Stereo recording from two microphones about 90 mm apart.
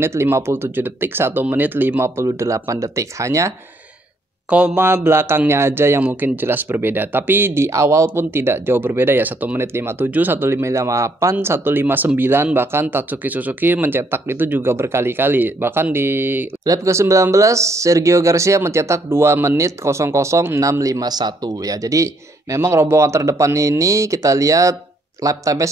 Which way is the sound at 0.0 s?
30° right (ahead or behind).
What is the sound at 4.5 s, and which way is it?
Speech, 15° right (ahead or behind).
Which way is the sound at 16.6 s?
35° right (ahead or behind).